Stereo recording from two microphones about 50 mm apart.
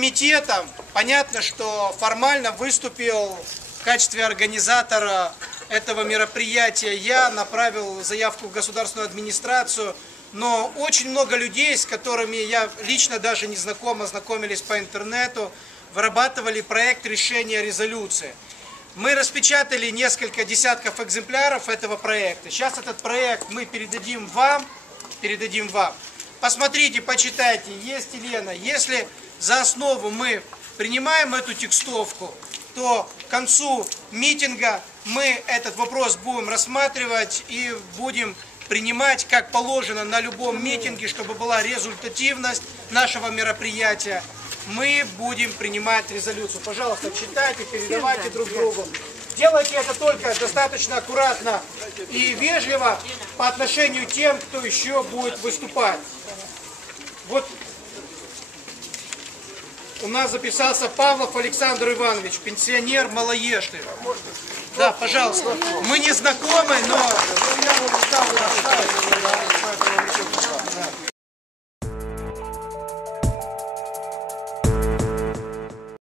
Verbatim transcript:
Комитетом понятно, что формально выступил в качестве организатора этого мероприятия. Я направил заявку в государственную администрацию, но очень много людей, с которыми я лично даже не знаком, ознакомились по интернету, вырабатывали проект решения резолюции. Мы распечатали несколько десятков экземпляров этого проекта. Сейчас этот проект мы передадим вам, передадим вам. Посмотрите, почитайте, есть Елена. Если за основу мы принимаем эту текстовку, то к концу митинга мы этот вопрос будем рассматривать и будем принимать, как положено на любом митинге, чтобы была результативность нашего мероприятия. Мы будем принимать резолюцию. Пожалуйста, читайте, передавайте друг другу. Делайте это только достаточно аккуратно и вежливо по отношению к тем, кто еще будет выступать. Вот у нас записался Павлов Александр Иванович, пенсионер Малоежный. Да, пожалуйста. Мы не знакомы, но...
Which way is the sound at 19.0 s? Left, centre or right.
Centre.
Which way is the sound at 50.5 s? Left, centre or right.
Left.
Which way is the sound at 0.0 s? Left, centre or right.
Centre.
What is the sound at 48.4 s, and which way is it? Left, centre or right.
Speech, left.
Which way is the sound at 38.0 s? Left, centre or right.
Centre.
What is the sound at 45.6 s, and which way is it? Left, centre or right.
Speech, centre.